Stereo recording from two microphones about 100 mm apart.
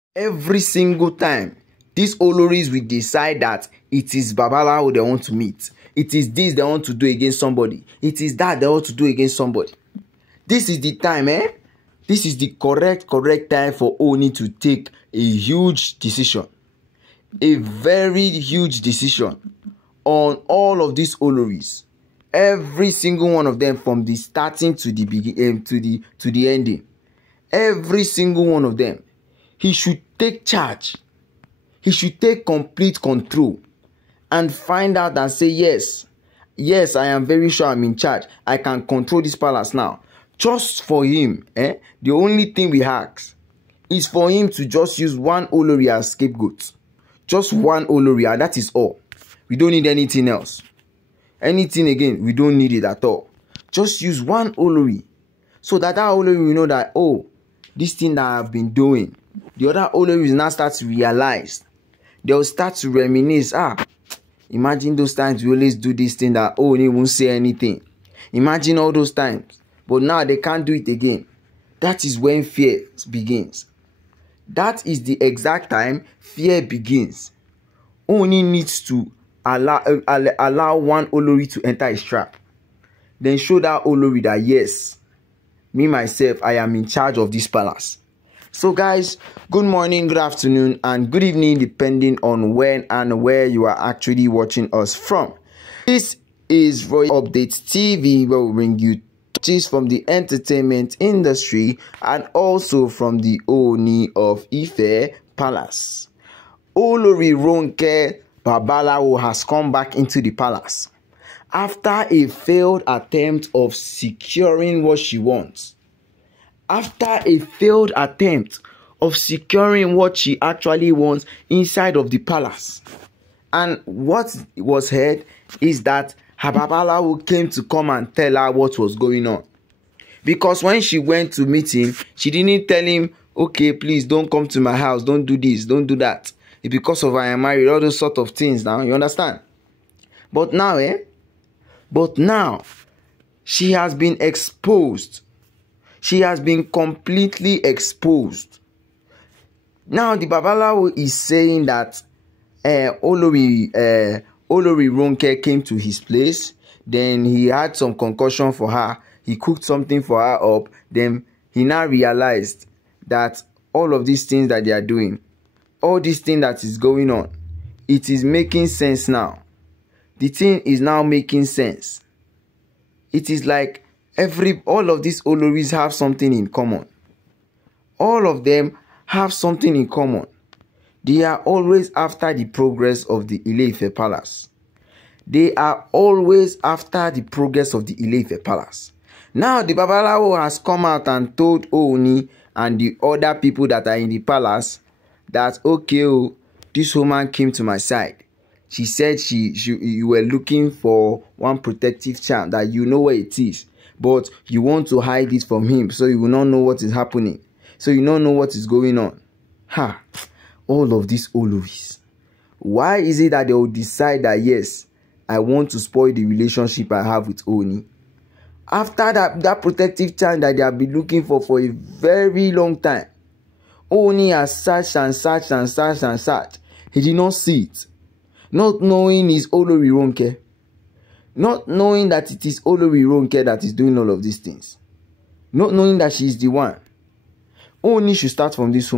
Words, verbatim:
Every single time, these Oloris will decide that it is Babalawo they want to meet. It is this they want to do against somebody. It is that they want to do against somebody. This is the time, eh? This is the correct, correct time for Oni to take a huge decision. A very huge decision on all of these Oloris. Every single one of them, from the starting to the beginning, to the to the ending. Every single one of them. He should take charge. He should take complete control and find out and say, yes, yes, I am very sure I'm in charge. I can control this palace now. Just for him, eh? The only thing we ask is for him to just use one Olori as scapegoat. Just one Olori, and that is all. We don't need anything else. Anything again, we don't need it at all. Just use one Olori. So that that Olori will know that, oh, this thing that I've been doing, the other Oloris now start to realize. They'll start to reminisce. Ah, imagine those times we always do this thing that, oh, they won't say anything. Imagine all those times. But now they can't do it again. That is when fear begins. That is the exact time fear begins. Oni needs to allow, uh, allow one Olori to enter his trap. Then show that Olori that, yes, me, myself, I am in charge of this palace. So guys, good morning, good afternoon, and good evening, depending on when and where you are actually watching us from. This is Royal Updates T V, where we bring you touches from the entertainment industry and also from the Oni of Ife Palace. Olori Ronke Babalawo has come back into the palace after a failed attempt of securing what she wants. After a failed attempt of securing what she actually wants inside of the palace. And what was heard is that her Babalawo came to come and tell her what was going on. Because when she went to meet him, she didn't tell him, okay, please don't come to my house, don't do this, don't do that. It's because of I am married, all those sort of things now, you understand? But now, eh? But now, she has been exposed. She has been completely exposed. Now, the Babalawo is saying that uh, Olori, uh, Olori Ronke came to his place. Then he had some concussion for her. He cooked something for her up. Then he now realized that all of these things that they are doing, all this thing that is going on, it is making sense now. The thing is now making sense. It is like every all of these Oloris have something in common. All of them have something in common. They are always after the progress of the Ile-Ife Palace. They are always after the progress of the Ile-Ife Palace. Now the Babalawo has come out and told Oni and the other people that are in the palace that, okay, oh, this woman came to my side. She said she, she you were looking for one protective charm, that you know where it is, but you want to hide it from him, so you will not know what is happening. So you don't know what is going on. Ha! All of these Oloris. Why is it that they will decide that, yes, I want to spoil the relationship I have with Oni? After that, that protective charm that they have been looking for for a very long time, Oni has searched and searched and searched and searched. He did not see it. Not knowing is Olori Ronke. Not knowing that it is Olori Ronke that is doing all of these things. Not knowing that she is the one. Oni should start from this woman.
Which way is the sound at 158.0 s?
5° left (ahead or behind).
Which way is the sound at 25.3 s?
25° left (ahead or behind).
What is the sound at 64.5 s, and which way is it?
Speech, 20° left (ahead or behind).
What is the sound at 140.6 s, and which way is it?
Speech, 45° left (ahead or behind).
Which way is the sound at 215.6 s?
25° left (ahead or behind).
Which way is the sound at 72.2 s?
60° right (ahead or behind).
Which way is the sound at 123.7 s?
30° left (ahead or behind).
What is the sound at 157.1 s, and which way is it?
Speech, 20° left (ahead or behind).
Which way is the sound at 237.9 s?
40° left (ahead or behind).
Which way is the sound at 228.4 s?
50° left (ahead or behind).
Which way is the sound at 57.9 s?
65° left (ahead or behind).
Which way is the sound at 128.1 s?
10° left (ahead or behind).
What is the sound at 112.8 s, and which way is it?
Speech, 70° left (ahead or behind).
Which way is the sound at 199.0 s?
20° right (ahead or behind).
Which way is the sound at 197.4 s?
5° right (ahead or behind).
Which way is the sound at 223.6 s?
50° left (ahead or behind).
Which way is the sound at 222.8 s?
50° left (ahead or behind).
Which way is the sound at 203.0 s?
60° left (ahead or behind).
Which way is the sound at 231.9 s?
45° left (ahead or behind).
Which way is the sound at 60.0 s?
35° left (ahead or behind).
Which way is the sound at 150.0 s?
25° left (ahead or behind).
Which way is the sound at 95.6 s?
45° left (ahead or behind).